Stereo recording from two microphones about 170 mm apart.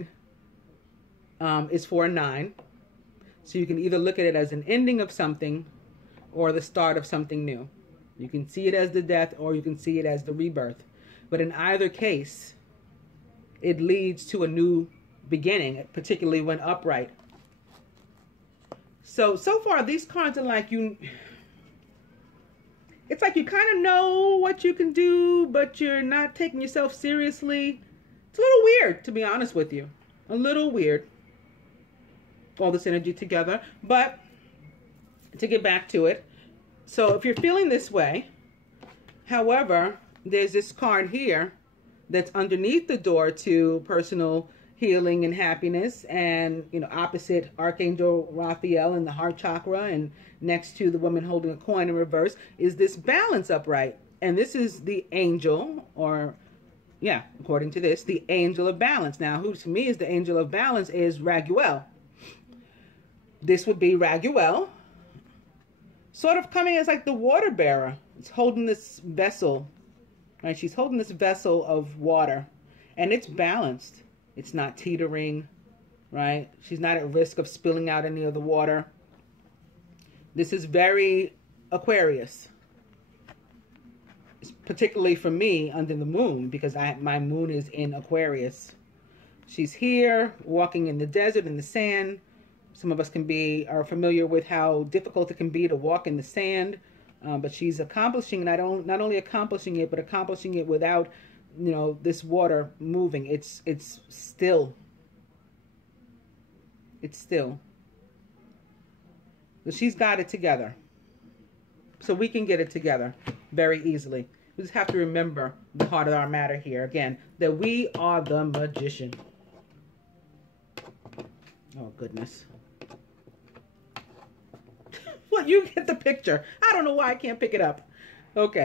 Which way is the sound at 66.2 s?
50° left (ahead or behind).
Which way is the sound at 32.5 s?
50° left (ahead or behind).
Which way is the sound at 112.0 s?
50° left (ahead or behind).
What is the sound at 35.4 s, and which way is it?
A woman's voice, 50° left (ahead or behind).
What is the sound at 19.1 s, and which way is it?
Speech, 45° left (ahead or behind).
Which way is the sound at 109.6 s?
50° left (ahead or behind).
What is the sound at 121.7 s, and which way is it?
Speech, 50° left (ahead or behind).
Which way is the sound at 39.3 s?
50° left (ahead or behind).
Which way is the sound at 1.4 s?
50° left (ahead or behind).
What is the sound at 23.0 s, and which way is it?
A woman's voice, 50° left (ahead or behind).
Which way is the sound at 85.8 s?
50° left (ahead or behind).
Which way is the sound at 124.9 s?
50° left (ahead or behind).